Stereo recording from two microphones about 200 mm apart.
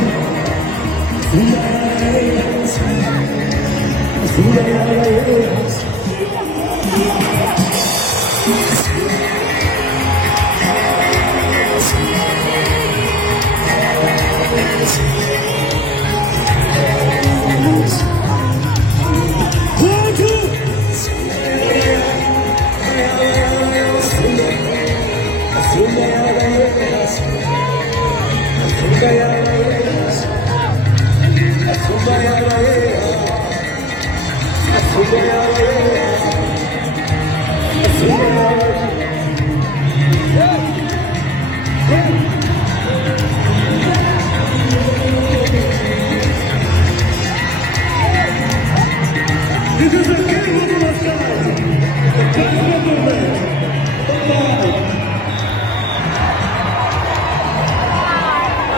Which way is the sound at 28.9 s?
55° left (ahead or behind).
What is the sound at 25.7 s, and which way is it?
Music, 55° left (ahead or behind).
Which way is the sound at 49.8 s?
60° left (ahead or behind).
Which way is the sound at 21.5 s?
55° left (ahead or behind).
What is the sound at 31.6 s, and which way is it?
Music, 55° left (ahead or behind).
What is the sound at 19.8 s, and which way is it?
Music, 45° left (ahead or behind).